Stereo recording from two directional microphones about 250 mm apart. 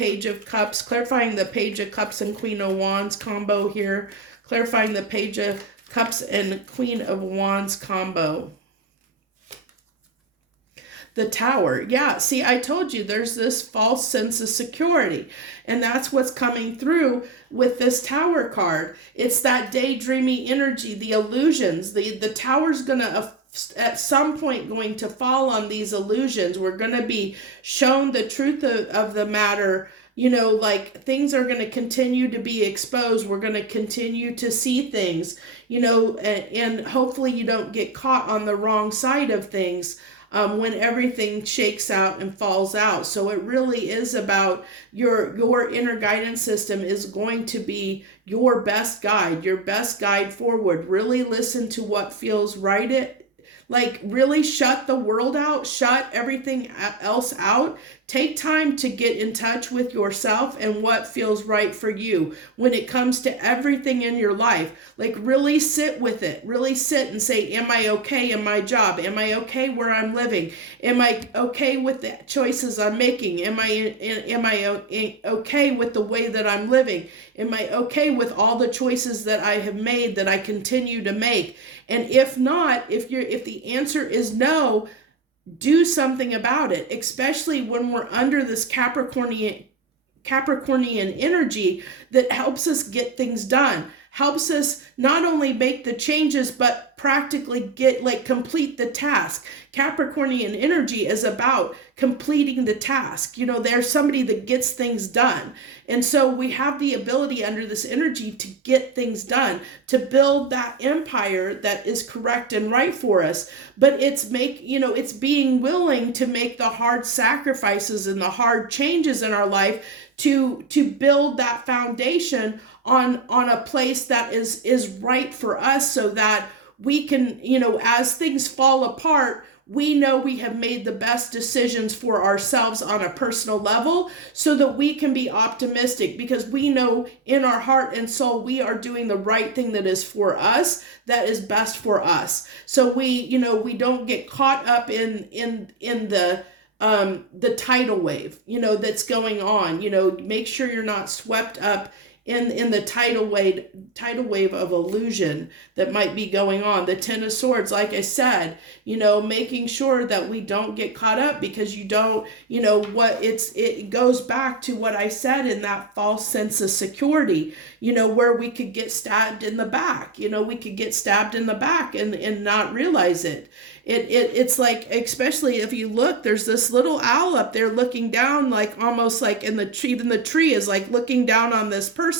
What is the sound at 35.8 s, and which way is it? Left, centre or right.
Speech, right.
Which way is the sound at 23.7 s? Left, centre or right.
Right.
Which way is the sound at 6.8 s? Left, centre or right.
Right.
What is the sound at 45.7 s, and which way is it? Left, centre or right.
Speech, right.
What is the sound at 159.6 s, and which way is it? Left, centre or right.
Speech, right.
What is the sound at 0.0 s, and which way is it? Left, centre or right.
A woman's voice, right.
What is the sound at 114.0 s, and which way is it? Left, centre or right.
A woman's voice, right.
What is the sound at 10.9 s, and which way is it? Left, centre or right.
A woman's voice, right.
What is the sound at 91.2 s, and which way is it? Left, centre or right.
Speech, right.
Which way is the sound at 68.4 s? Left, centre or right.
Right.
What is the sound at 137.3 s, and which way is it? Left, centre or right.
Speech, right.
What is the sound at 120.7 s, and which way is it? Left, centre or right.
A woman's voice, right.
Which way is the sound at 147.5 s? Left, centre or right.
Right.